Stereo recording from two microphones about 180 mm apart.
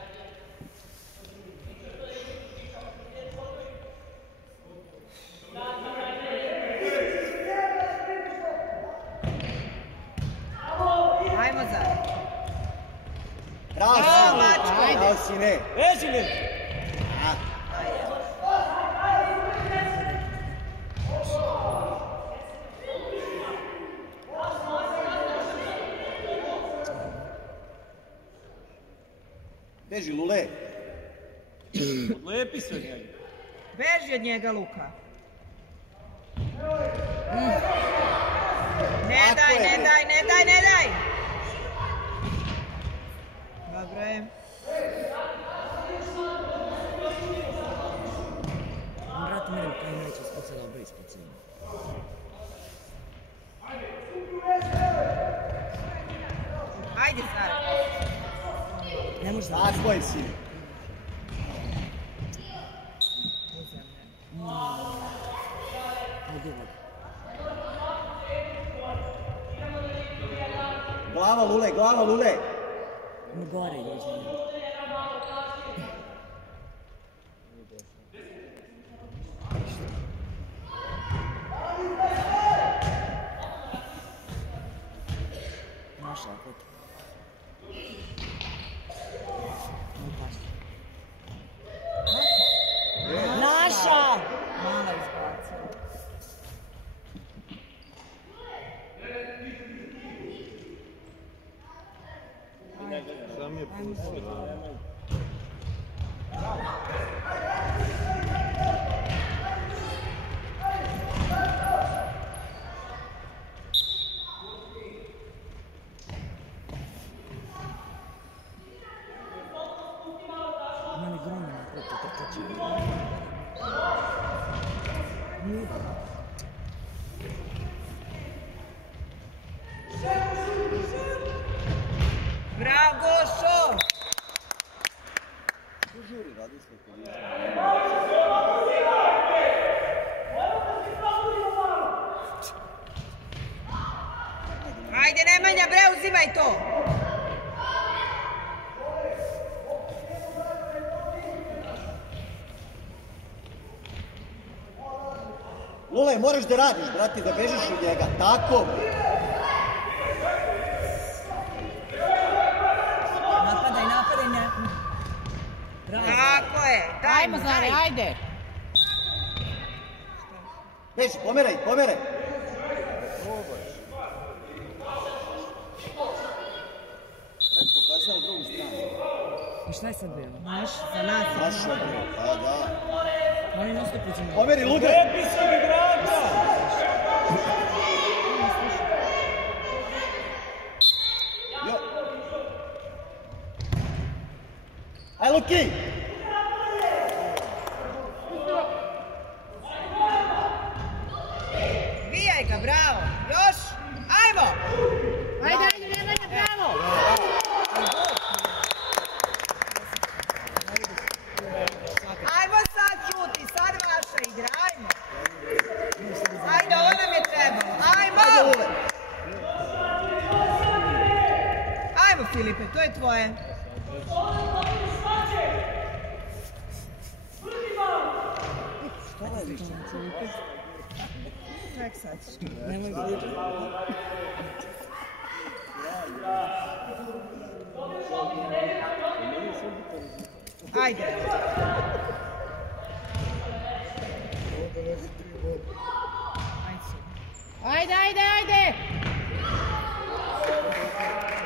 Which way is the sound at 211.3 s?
65° right (ahead or behind).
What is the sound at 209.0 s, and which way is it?
Applause, 30° left (ahead or behind).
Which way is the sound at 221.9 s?
80° right.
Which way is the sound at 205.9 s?
30° right (ahead or behind).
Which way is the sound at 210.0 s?
30° left (ahead or behind).